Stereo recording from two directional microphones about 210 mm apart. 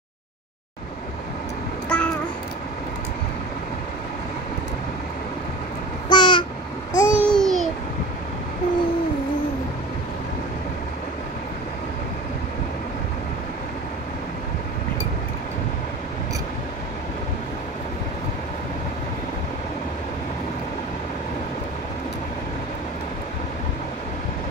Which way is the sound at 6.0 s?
20° left (ahead or behind).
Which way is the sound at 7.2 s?
Centre (ahead or behind).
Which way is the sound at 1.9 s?
5° left (ahead or behind).